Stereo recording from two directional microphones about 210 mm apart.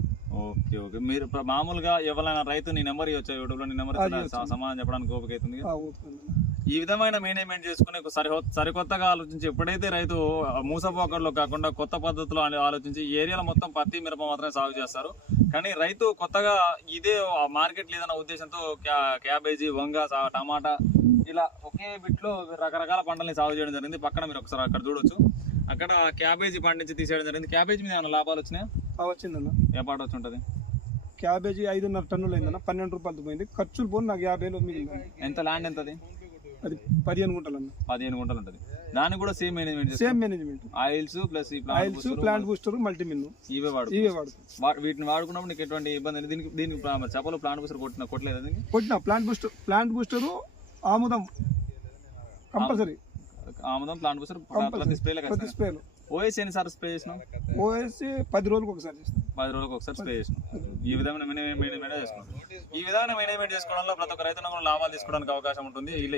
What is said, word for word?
Okay okay. మీరు మామూలుగా ఎవరైనా రైతు నీ నెంబర్ ఇవ్వచ్చా యూట్యూబ్ లో? నీ నెంబర్ సమాధానం చెప్పడానికి ఓపిక అవుతుంది. ఈ విధమైన మేనేజ్మెంట్ చేసుకుని సరి సరికొత్తగా ఆలోచించి ఎప్పుడైతే రైతు మూసపోకర్లో కాకుండా కొత్త పద్ధతిలో ఆలోచించి ఈ ఏరియాలో మొత్తం పత్తి మిరప మాత్రమే సాగు చేస్తారు. కానీ రైతు కొత్తగా ఇదే మార్కెట్ లేదన్న ఉద్దేశంతో క్యాబేజీ, వంగ, టమాటా ఇలా ఒకే బిట్లో రకరకాల పంటల్ని సాగు చేయడం జరిగింది. పక్కన మీరు ఒకసారి అక్కడ చూడొచ్చు, అక్కడ క్యాబేజీ పండించి తీసేయడం జరిగింది. క్యాబేజీ మీద ఏమైనా లాభాలు వచ్చినాయా? వచ్చిందన్న. ఏ పాట వచ్చి ఉంటుంది? క్యాబేజీ ఐదున్నర టన్నులు అయిందన్న, పన్నెండు రూపాయలతో పోయింది. ఖర్చులు పోను నాకు యాభై వేలు మిగిలింది. ఎంత ల్యాండ్ ఎంత? అది అది పదిహేను గుంటలు అన్న. పదిహేను గుంటలు ఉంటుంది. దానికి కూడా same management. Same management. Oils plus oils, plant booster, Multimin ఇవే వాడు ఇవే వాడు వీటిని వాడుకున్నప్పుడు నీకు ఎటువంటి ఇబ్బంది? దీనికి దీనికి చేపలు ప్లాంట్ బూస్టర్ కొట్టిన కొట్టలేదు? కొట్టిన ప్లాంట్ బూస్టర్ ప్లాంట్ బూస్టర్ ఆముదం కంపల్సరీ. ఆముదం, ప్లాంట్ బూస్టర్ ప్రతి స్ప్రేలో ప్రతి స్ప్రేలో. ఓఎస్ ఎన్నిసార్లు స్ప్రే చేసినాం? ఓఎస్ పది రోజులకు ఒకసారి చేస్తాం. పది రోజులకు ఒకసారి స్ప్రే చేసినాం. ఈ విధమైన మేనేజ్మెంట్ చేసుకున్నాం. ఈ విధమైన మేనేజ్మెంట్ చేసుకోవడంలో ప్రతి ఒక్క రైతును లాభాలు తీసుకోవడానికి అవకాశం ఉంటుంది.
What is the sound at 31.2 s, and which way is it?
Speech, 10° right (ahead or behind).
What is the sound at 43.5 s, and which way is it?
A man's voice, 15° left (ahead or behind).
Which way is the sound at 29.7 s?
10° left (ahead or behind).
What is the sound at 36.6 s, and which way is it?
A man's voice, 10° right (ahead or behind).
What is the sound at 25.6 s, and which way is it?
Speech, 60° left (ahead or behind).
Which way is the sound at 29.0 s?
10° right (ahead or behind).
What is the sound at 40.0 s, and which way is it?
Speech, 10° right (ahead or behind).